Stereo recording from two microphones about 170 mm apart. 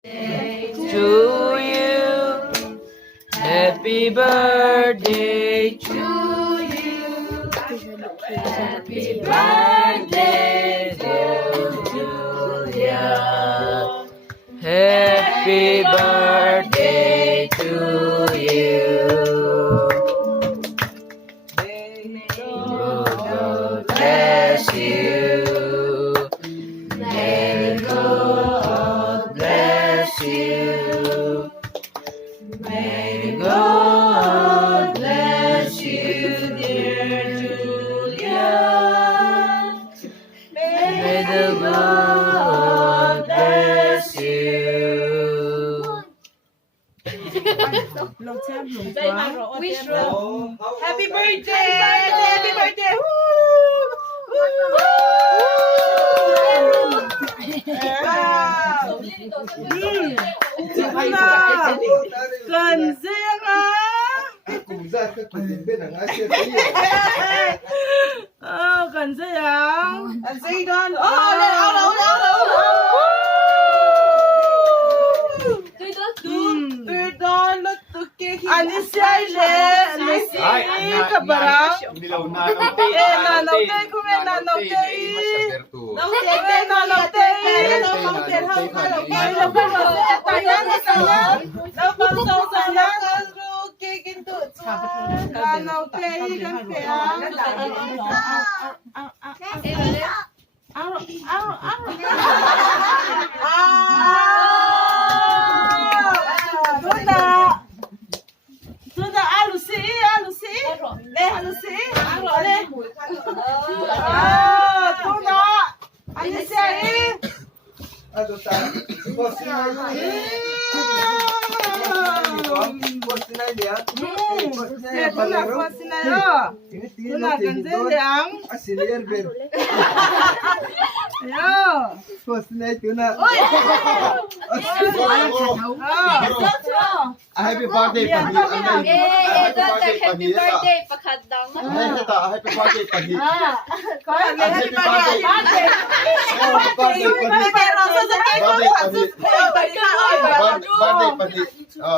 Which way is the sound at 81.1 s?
5° right (ahead or behind).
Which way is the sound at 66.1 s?
5° right (ahead or behind).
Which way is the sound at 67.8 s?
5° right (ahead or behind).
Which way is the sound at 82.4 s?
20° left (ahead or behind).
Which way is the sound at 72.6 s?
Centre (ahead or behind).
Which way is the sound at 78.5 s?
10° right (ahead or behind).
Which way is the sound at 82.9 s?
5° right (ahead or behind).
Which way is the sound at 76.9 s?
25° left (ahead or behind).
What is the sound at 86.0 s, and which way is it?
Speech, 25° left (ahead or behind).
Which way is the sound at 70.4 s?
15° left (ahead or behind).